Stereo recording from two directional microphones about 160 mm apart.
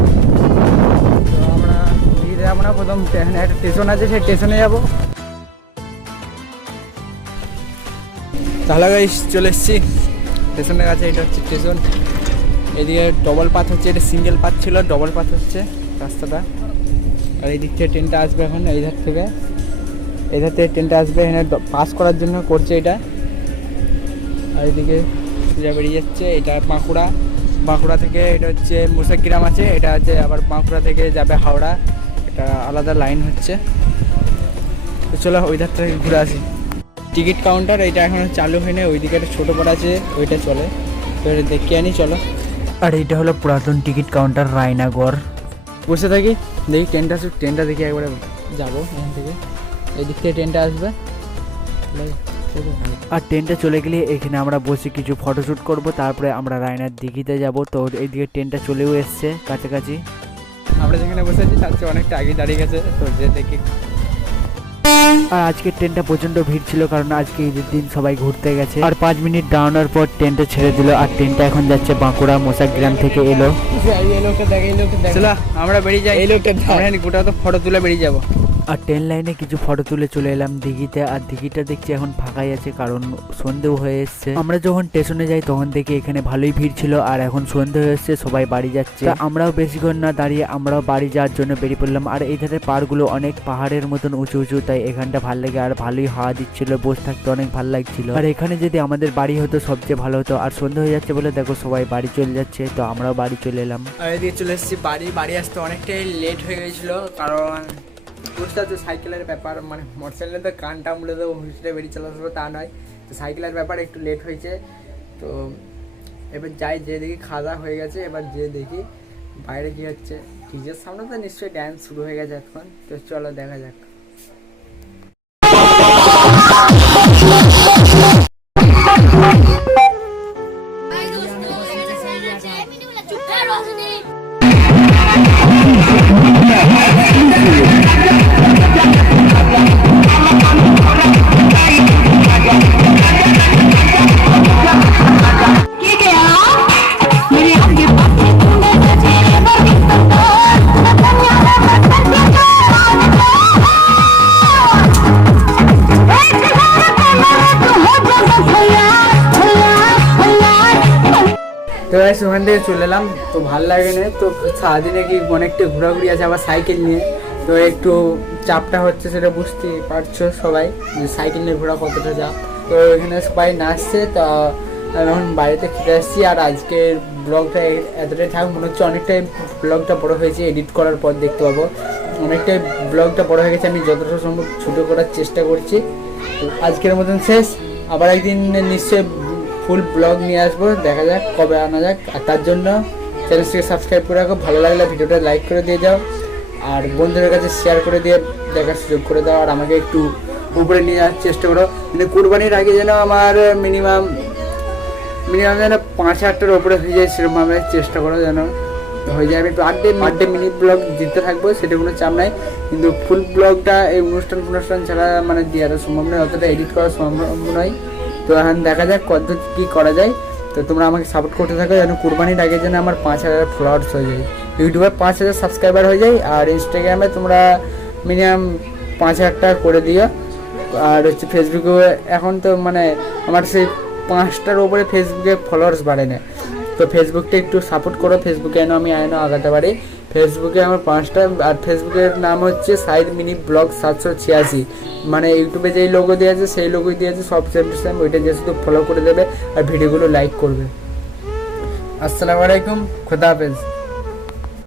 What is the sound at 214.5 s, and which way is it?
Speech, 10° left (ahead or behind).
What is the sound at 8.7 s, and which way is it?
Speech, 15° left (ahead or behind).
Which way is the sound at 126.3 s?
20° right (ahead or behind).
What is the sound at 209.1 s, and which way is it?
Speech, 15° left (ahead or behind).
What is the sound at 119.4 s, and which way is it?
Speech, 15° left (ahead or behind).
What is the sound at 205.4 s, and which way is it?
Speech, 10° left (ahead or behind).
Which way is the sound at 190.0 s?
25° left (ahead or behind).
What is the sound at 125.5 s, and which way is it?
Music, 40° right (ahead or behind).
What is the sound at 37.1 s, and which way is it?
Speech, 35° left (ahead or behind).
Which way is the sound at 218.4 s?
15° left (ahead or behind).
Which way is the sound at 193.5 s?
15° left (ahead or behind).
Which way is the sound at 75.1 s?
15° left (ahead or behind).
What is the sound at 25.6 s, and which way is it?
Speech, 45° left (ahead or behind).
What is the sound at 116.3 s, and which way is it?
Speech, 10° left (ahead or behind).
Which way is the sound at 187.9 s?
20° left (ahead or behind).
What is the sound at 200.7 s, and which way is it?
Speech, 20° left (ahead or behind).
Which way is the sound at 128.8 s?
10° right (ahead or behind).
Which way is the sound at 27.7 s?
15° left (ahead or behind).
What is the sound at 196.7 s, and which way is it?
Speech, 20° left (ahead or behind).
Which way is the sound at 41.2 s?
45° left (ahead or behind).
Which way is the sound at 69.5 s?
Centre (ahead or behind).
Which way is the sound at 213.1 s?
15° left (ahead or behind).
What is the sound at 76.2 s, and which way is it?
Speech, 60° right (ahead or behind).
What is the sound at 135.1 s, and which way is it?
Music, 40° right (ahead or behind).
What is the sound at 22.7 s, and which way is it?
Speech, 40° left (ahead or behind).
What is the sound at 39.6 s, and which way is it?
Speech, 45° left (ahead or behind).